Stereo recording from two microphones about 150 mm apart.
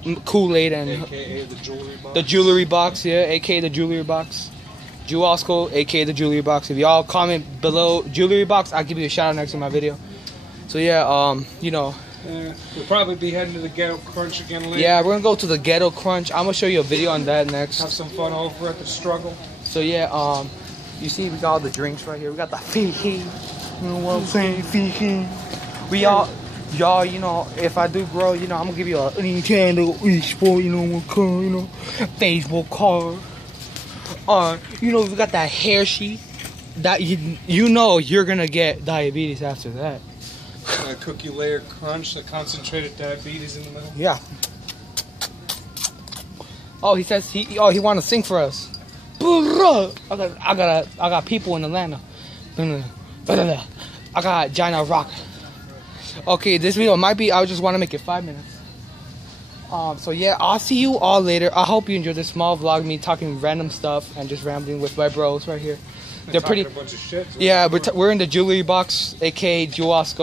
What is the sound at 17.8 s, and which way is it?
Speech, 35° right (ahead or behind).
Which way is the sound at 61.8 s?
10° right (ahead or behind).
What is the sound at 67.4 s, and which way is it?
Speech, 5° left (ahead or behind).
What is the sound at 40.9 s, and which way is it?
Speech, 35° right (ahead or behind).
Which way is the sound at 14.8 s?
5° left (ahead or behind).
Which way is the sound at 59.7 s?
15° left (ahead or behind).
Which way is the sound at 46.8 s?
10° left (ahead or behind).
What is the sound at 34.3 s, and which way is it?
A man's voice, centre (ahead or behind).